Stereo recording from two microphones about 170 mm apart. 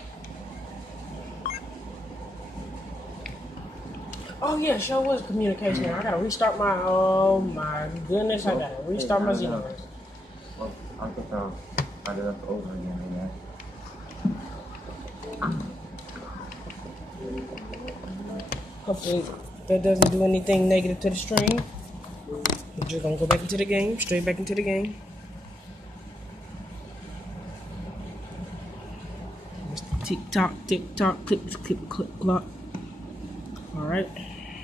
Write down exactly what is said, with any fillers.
Oh yeah, sure was communication. I gotta restart my. Oh my goodness, I gotta restart my Xenoverse. Well, I think I'll start it up over again, man. Hopefully that doesn't do anything negative to the stream. We're just gonna go back into the game, straight back into the game. Tick tock, tick tock, click, click, click, clock. All right.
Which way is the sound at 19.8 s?
Centre (ahead or behind).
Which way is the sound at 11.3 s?
5° right (ahead or behind).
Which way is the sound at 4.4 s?
20° left (ahead or behind).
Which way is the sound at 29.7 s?
Centre (ahead or behind).